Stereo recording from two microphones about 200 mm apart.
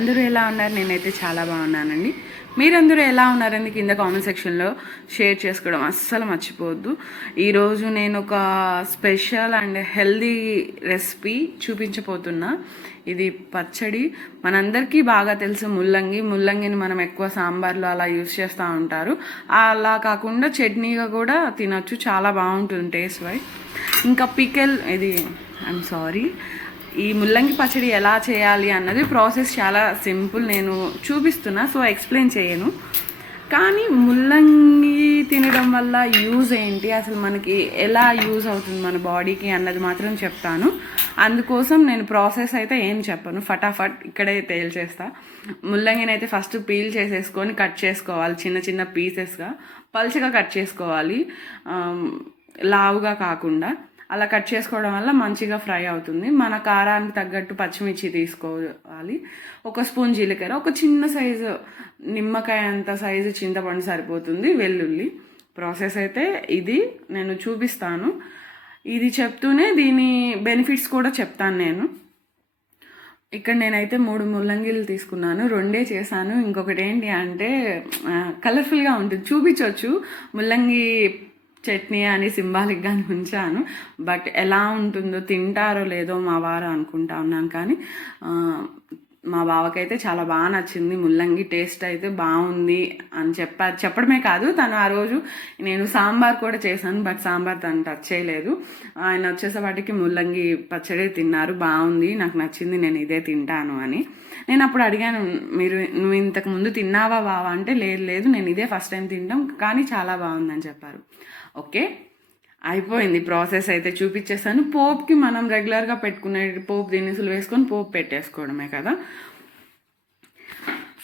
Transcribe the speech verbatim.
అందరూ ఎలా ఉన్నారు? నేనైతే చాలా బాగున్నానండి. మీరందరూ ఎలా ఉన్నారని కింద కామెంట్ సెక్షన్లో షేర్ చేసుకోవడం అస్సలు మర్చిపోవద్దు. ఈరోజు నేను ఒక స్పెషల్ అండ్ హెల్దీ రెసిపీ చూపించబోతున్నా. ఇది పచ్చడి. మనందరికీ బాగా తెలుసు ముల్లంగి. ముల్లంగిని మనం ఎక్కువ సాంబార్లో అలా యూజ్ చేస్తూ ఉంటారు. అలా కాకుండా చట్నీగా కూడా తినచ్చు, చాలా బాగుంటుంది టేస్ట్ వై. ఇంకా పికెల్, ఇది ఐఎమ్ సారీ ఈ ముల్లంగి పచ్చడి ఎలా చేయాలి అన్నది ప్రాసెస్ చాలా సింపుల్. నేను చూపిస్తున్నా, సో ఎక్స్ప్లెయిన్ చేయను. కానీ ముల్లంగి తినడం వల్ల యూజ్ ఏంటి, అసలు మనకి ఎలా యూజ్ అవుతుంది మన బాడీకి అన్నది మాత్రం చెప్తాను. అందుకోసం నేను ప్రాసెస్ అయితే ఏం చెప్పను, ఫటాఫట్ ఇక్కడే తేల్చేస్తా. ముల్లంగిని అయితే ఫస్ట్ పీల్ చేసేసుకొని కట్ చేసుకోవాలి చిన్న చిన్న పీసెస్గా. పల్చగా కట్ చేసుకోవాలి, లావుగా కాకుండా. అలా కట్ చేసుకోవడం వల్ల మంచిగా ఫ్రై అవుతుంది. మన కారానికి తగ్గట్టు పచ్చిమిర్చి తీసుకోవాలి. ఒక స్పూన్ జీలకర్ర, ఒక చిన్న సైజు నిమ్మకాయ అంత సైజు చింతపండు సరిపోతుంది, వెల్లుల్లి. ప్రాసెస్ అయితే ఇది నేను చూపిస్తాను. ఇది చెప్తూనే దీని బెనిఫిట్స్ కూడా చెప్తాను నేను. ఇక్కడ నేనైతే మూడు ముల్లంగిలు తీసుకున్నాను, రెండే చేశాను. ఇంకొకటి ఏంటి అంటే కలర్ఫుల్గా ఉంటుంది, చూపించవచ్చు. ముల్లంగి చట్నీ అని సింబాలిక్గా ఉంచాను, బట్ ఎలా ఉంటుందో తింటారో లేదో మా వారు అనుకుంటా ఉన్నాను. కానీ మా బావకైతే చాలా బాగా నచ్చింది. ముల్లంగి టేస్ట్ అయితే బాగుంది అని చెప్ప చెప్పడమే కాదు, తను ఆ రోజు నేను సాంబార్ కూడా చేశాను, బట్ సాంబార్ తను టచ్ చేయలేదు. ఆయన వచ్చేసేపాటికి ముల్లంగి పచ్చడి తిన్నారు, బాగుంది, నాకు నచ్చింది, నేను ఇదే తింటాను అని. నేను అప్పుడు అడిగాను, మీరు నువ్వు ఇంతకు ముందు తిన్నావా బావా అంటే, లేదు లేదు నేను ఇదే ఫస్ట్ టైం తింటాం, కానీ చాలా బాగుందని చెప్పారు. ఓకే, అయిపోయింది ప్రాసెస్ అయితే చూపించేస్తాను. పోపుకి మనం రెగ్యులర్గా పెట్టుకునే పోపు దినుసులు వేసుకొని పోపు పెట్టేసుకోవడమే కదా.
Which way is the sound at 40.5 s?
5° right (ahead or behind).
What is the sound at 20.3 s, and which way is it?
A woman's voice, centre (ahead or behind).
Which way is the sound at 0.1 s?
10° left (ahead or behind).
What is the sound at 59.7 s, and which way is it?
A woman's voice, 10° right (ahead or behind).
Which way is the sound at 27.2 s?
5° left (ahead or behind).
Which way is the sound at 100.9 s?
5° right (ahead or behind).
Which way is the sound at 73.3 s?
10° right (ahead or behind).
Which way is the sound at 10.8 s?
Centre (ahead or behind).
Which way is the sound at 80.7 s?
5° right (ahead or behind).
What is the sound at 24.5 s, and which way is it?
A woman's voice, centre (ahead or behind).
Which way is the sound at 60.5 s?
10° right (ahead or behind).